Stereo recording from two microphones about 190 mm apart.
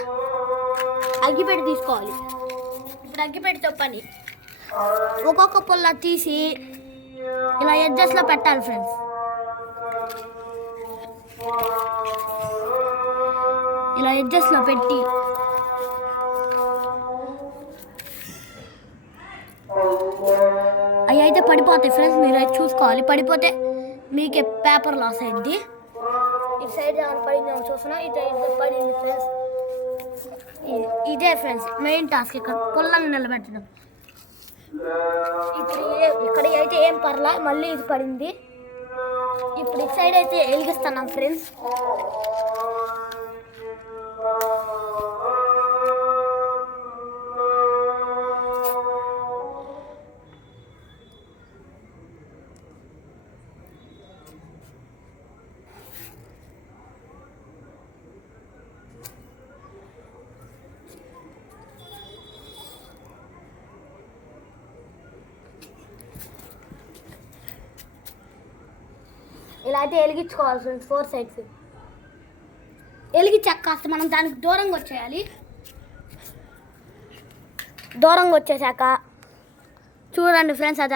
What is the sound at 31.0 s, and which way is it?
A woman's voice, 45° right (ahead or behind).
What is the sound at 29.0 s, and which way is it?
Speech, 15° right (ahead or behind).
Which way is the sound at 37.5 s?
5° right (ahead or behind).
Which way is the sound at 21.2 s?
50° right (ahead or behind).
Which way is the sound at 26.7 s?
45° right (ahead or behind).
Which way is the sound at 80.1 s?
5° right (ahead or behind).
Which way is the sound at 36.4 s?
50° right (ahead or behind).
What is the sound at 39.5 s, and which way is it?
Speech, 60° right (ahead or behind).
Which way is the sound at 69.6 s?
15° right (ahead or behind).